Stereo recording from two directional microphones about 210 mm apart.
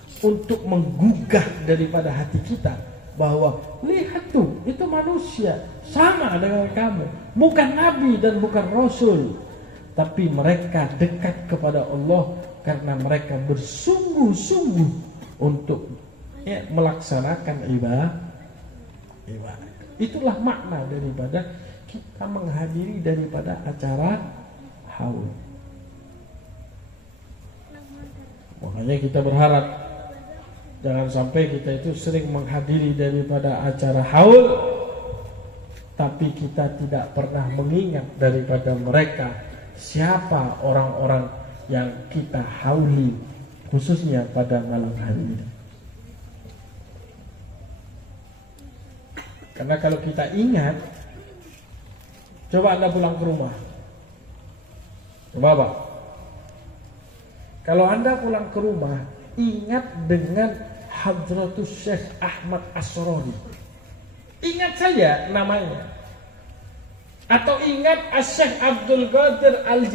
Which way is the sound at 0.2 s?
40° right (ahead or behind).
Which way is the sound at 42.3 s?
50° right (ahead or behind).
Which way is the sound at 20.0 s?
40° right (ahead or behind).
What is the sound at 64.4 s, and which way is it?
A man's voice, 45° right (ahead or behind).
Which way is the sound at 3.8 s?
40° right (ahead or behind).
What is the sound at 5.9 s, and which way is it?
A man's voice, 40° right (ahead or behind).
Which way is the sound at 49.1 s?
50° right (ahead or behind).